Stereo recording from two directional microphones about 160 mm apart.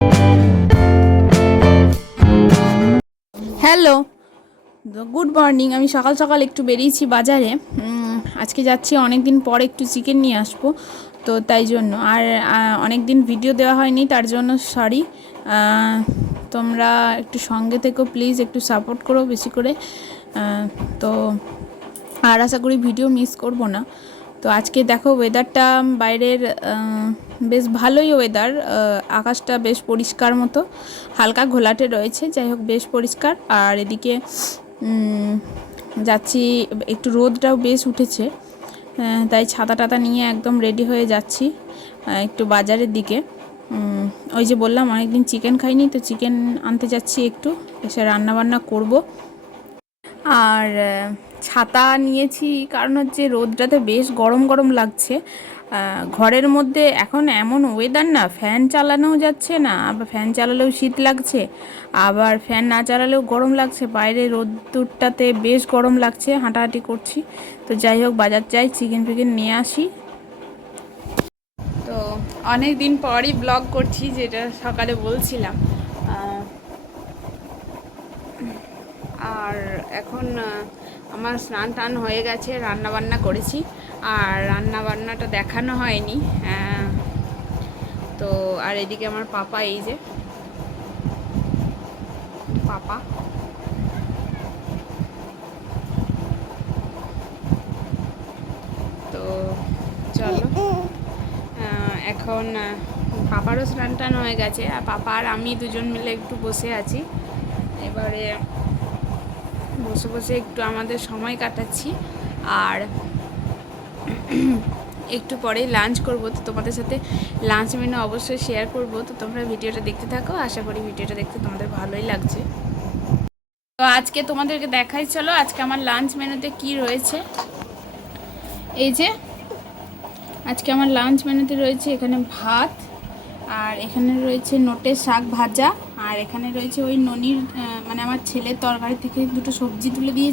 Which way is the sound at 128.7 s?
5° left (ahead or behind).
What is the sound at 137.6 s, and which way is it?
A woman's voice, 10° left (ahead or behind).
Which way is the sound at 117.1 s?
5° right (ahead or behind).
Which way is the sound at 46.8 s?
40° left (ahead or behind).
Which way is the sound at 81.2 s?
10° right (ahead or behind).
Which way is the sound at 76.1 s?
Centre (ahead or behind).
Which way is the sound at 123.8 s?
5° right (ahead or behind).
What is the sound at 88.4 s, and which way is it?
A woman's voice, 5° right (ahead or behind).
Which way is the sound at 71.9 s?
15° right (ahead or behind).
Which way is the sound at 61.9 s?
25° left (ahead or behind).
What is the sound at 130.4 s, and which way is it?
A woman's voice, centre (ahead or behind).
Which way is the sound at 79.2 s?
5° right (ahead or behind).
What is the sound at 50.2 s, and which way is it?
A woman's voice, 25° left (ahead or behind).